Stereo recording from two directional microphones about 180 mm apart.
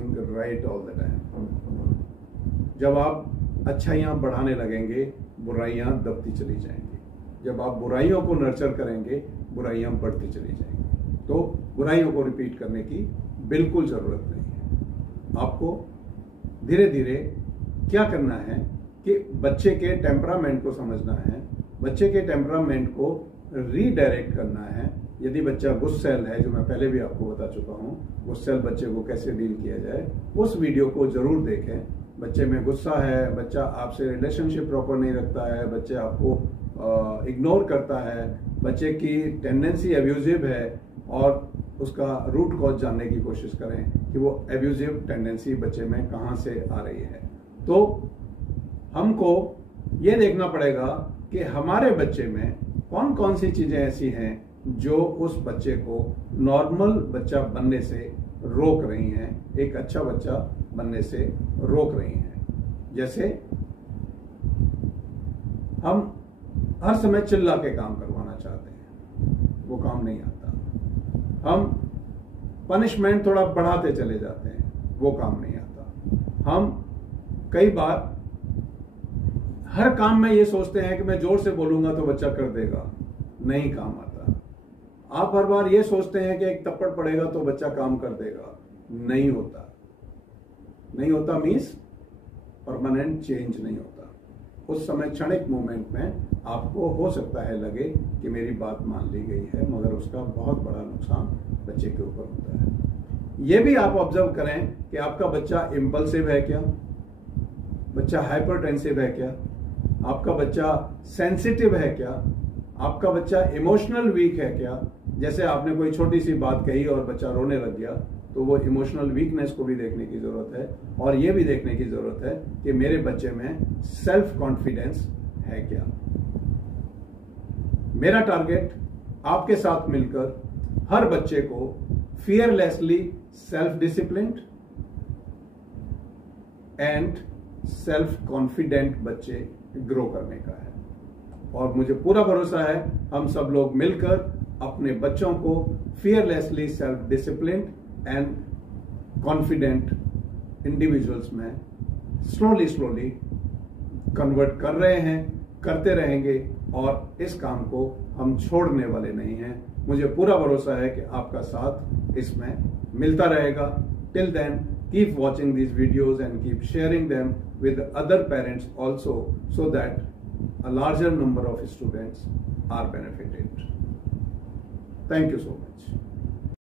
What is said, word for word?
right all the time. जब आप अच्छाइयाँ बढ़ाने लगेंगे, बुराइयाँ दबती चली जाएंगी। जब आप बुराइयों को नर्चर करेंगे, बुराइयाँ बढ़ती चली जाएंगी। तो बुराइयों को रिपीट करने की बिल्कुल ज़रूरत नहीं है। आपको धीरे धीरे क्या करना है कि बच्चे के टेम्परामेंट को समझना है, बच्चे के टेम्परामेंट को रीडायरेक्ट करना है। यदि बच्चा गुस्सैल है, जो मैं पहले भी आपको बता चुका हूँ, गुस्सैल बच्चे को कैसे डील किया जाए, उस वीडियो को जरूर देखें। बच्चे में गुस्सा है, बच्चा आपसे रिलेशनशिप प्रॉपर नहीं रखता है, बच्चे आपको इग्नोर करता है, बच्चे की टेंडेंसी एब्यूजिव है, और उसका रूट कॉज जानने की कोशिश करें कि वो एब्यूजिव टेंडेंसी बच्चे में कहाँ से आ रही है। तो हमको ये देखना पड़ेगा कि हमारे बच्चे में कौन कौन सी चीजें ऐसी हैं जो उस बच्चे को नॉर्मल बच्चा बनने से रोक रही हैं, एक अच्छा बच्चा बनने से रोक रही हैं। जैसे हम हर समय चिल्ला के काम करवाना चाहते हैं, वो काम नहीं आता। हम पनिशमेंट थोड़ा बढ़ाते चले जाते हैं, वो काम नहीं आता। हम कई बार हर काम में ये सोचते हैं कि मैं जोर से बोलूंगा तो बच्चा कर देगा, नहीं काम आता। आप हर बार ये सोचते हैं कि एक थप्पड़ पड़ेगा तो बच्चा काम कर देगा, नहीं होता। नहीं होता मीन्स परमानेंट चेंज नहीं होता। उस समय क्षणिक मोमेंट में आपको हो सकता है लगे कि मेरी बात मान ली गई है, मगर उसका बहुत बड़ा नुकसान बच्चे के ऊपर होता है। ये भी आप ऑब्जर्व करें कि आपका बच्चा इम्पल्सिव है क्या, बच्चा हाइपरटेंसिव है क्या, आपका बच्चा सेंसिटिव है क्या, आपका बच्चा इमोशनल वीक है क्या। जैसे आपने कोई छोटी सी बात कही और बच्चा रोने लग गया, तो वो इमोशनल वीकनेस को भी देखने की जरूरत है, और ये भी देखने की जरूरत है कि मेरे बच्चे में सेल्फ कॉन्फिडेंस है क्या। मेरा टारगेट आपके साथ मिलकर हर बच्चे को fearlessly self disciplined and self confident बच्चे ग्रो करने का है। और मुझे पूरा भरोसा है हम सब लोग मिलकर अपने बच्चों को fearlessly self disciplined and confident individuals में स्लोली स्लोली कन्वर्ट कर रहे हैं, करते रहेंगे, और इस काम को हम छोड़ने वाले नहीं हैं। मुझे पूरा भरोसा है कि आपका साथ इसमें मिलता रहेगा। Till then, keep watching these videos and keep sharing them with other parents also, so that a larger number of students are benefited. Thank you so much.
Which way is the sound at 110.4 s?
5° left (ahead or behind).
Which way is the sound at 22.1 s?
5° left (ahead or behind).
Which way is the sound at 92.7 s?
5° left (ahead or behind).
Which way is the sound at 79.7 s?
5° left (ahead or behind).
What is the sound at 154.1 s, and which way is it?
A man's voice, 5° left (ahead or behind).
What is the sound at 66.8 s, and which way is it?
Speech, 5° left (ahead or behind).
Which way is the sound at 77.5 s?
5° left (ahead or behind).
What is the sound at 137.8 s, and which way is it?
A man's voice, 5° left (ahead or behind).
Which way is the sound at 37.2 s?
5° left (ahead or behind).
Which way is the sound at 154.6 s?
5° left (ahead or behind).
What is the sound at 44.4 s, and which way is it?
A man's voice, 5° left (ahead or behind).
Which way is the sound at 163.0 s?
5° left (ahead or behind).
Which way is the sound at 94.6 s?
5° left (ahead or behind).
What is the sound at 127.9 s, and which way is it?
A man's voice, 5° left (ahead or behind).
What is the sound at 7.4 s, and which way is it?
A man's voice, centre (ahead or behind).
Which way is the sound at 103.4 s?
5° left (ahead or behind).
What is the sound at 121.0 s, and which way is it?
A man's voice, 5° left (ahead or behind).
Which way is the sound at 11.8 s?
5° left (ahead or behind).